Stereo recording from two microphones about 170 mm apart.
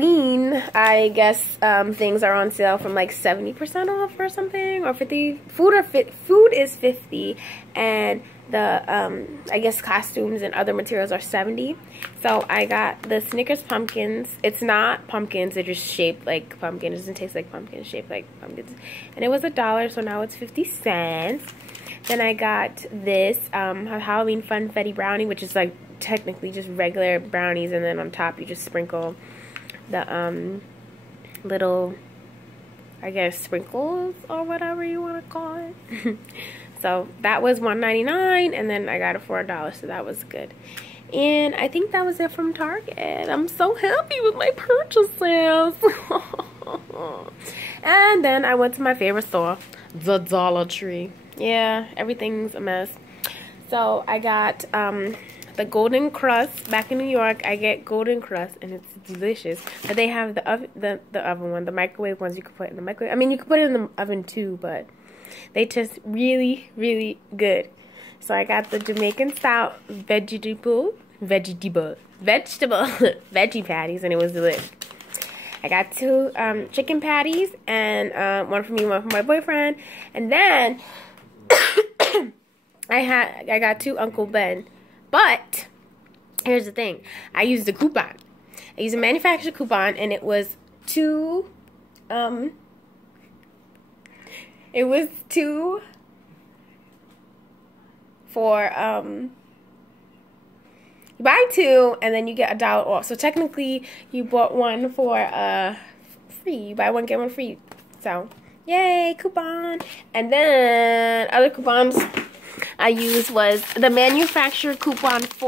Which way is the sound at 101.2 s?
5° right (ahead or behind).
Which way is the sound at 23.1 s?
10° right (ahead or behind).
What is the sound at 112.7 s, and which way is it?
A woman's voice, centre (ahead or behind).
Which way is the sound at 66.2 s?
5° left (ahead or behind).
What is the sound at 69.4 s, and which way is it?
Speech, 10° right (ahead or behind).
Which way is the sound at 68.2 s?
20° right (ahead or behind).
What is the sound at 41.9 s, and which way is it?
A woman's voice, 20° right (ahead or behind).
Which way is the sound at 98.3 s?
5° right (ahead or behind).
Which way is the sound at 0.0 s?
15° right (ahead or behind).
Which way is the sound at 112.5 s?
10° right (ahead or behind).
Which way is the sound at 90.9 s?
15° left (ahead or behind).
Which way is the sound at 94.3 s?
10° right (ahead or behind).